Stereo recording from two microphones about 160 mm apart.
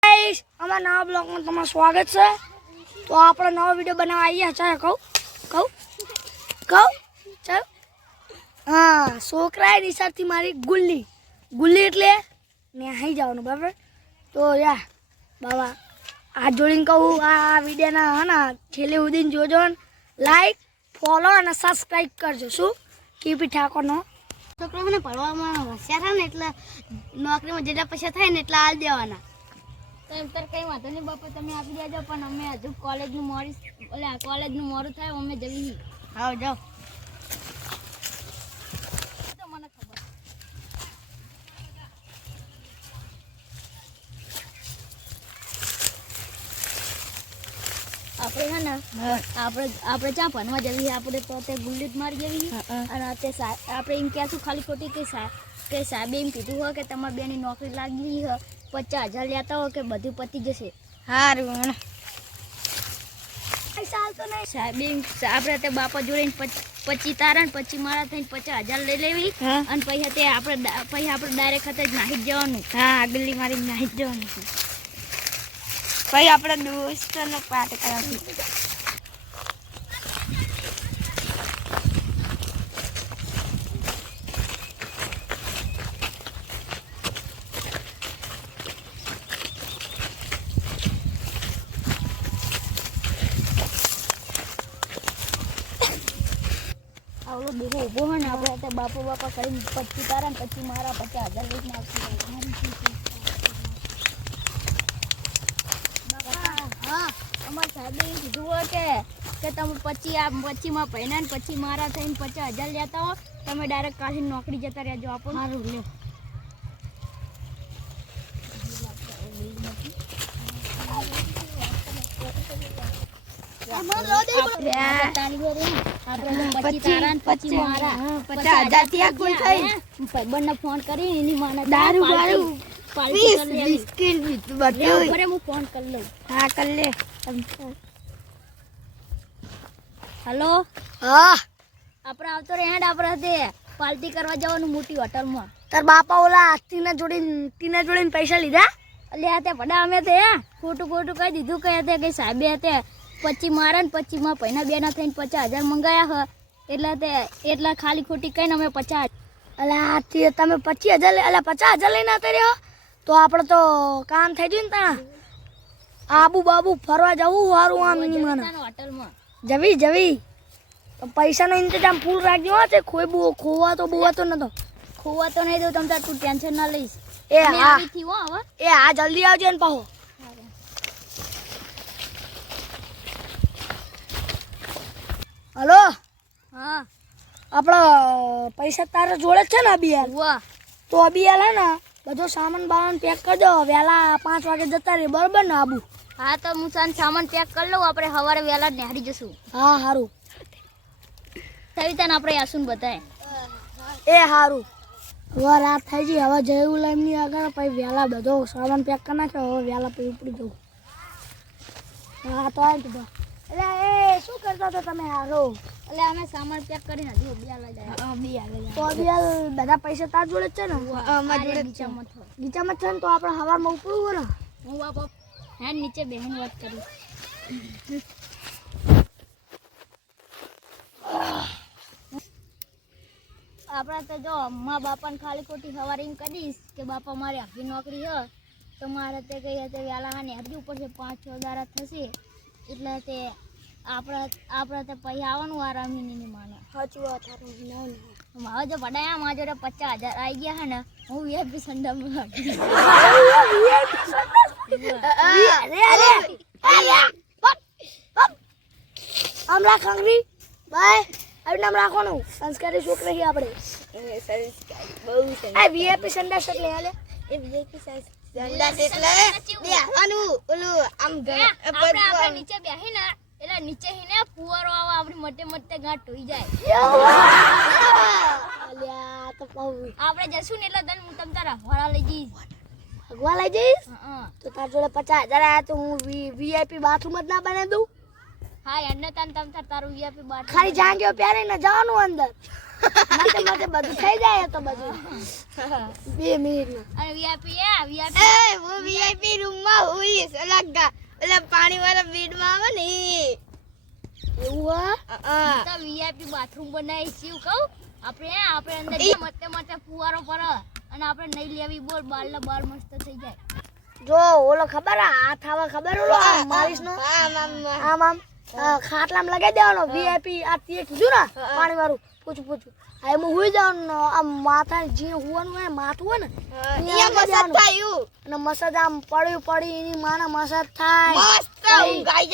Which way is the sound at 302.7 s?
25° right (ahead or behind).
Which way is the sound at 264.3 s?
65° right (ahead or behind).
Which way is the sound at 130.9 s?
35° right (ahead or behind).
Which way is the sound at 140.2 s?
30° right (ahead or behind).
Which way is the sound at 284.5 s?
15° right (ahead or behind).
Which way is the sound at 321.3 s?
30° right (ahead or behind).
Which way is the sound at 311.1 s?
15° right (ahead or behind).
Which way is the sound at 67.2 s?
25° right (ahead or behind).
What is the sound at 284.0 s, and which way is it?
Speech, 40° right (ahead or behind).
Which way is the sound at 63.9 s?
5° right (ahead or behind).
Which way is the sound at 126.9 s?
50° right (ahead or behind).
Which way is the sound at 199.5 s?
35° right (ahead or behind).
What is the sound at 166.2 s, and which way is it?
Speech, 35° right (ahead or behind).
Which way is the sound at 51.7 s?
5° right (ahead or behind).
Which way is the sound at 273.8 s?
45° right (ahead or behind).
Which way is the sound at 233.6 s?
30° right (ahead or behind).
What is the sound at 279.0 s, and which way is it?
Speech, 20° right (ahead or behind).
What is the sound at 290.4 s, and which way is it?
Speech, 15° right (ahead or behind).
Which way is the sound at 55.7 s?
5° right (ahead or behind).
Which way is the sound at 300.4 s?
55° right (ahead or behind).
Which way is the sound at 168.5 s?
30° left (ahead or behind).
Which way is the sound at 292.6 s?
90° right.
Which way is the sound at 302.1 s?
85° right.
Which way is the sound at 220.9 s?
65° right (ahead or behind).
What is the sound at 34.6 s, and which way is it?
Speech, 25° right (ahead or behind).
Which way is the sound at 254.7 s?
90° right.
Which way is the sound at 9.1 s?
Centre (ahead or behind).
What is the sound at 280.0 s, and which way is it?
A woman's voice, 45° right (ahead or behind).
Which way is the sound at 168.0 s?
10° right (ahead or behind).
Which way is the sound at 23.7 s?
5° right (ahead or behind).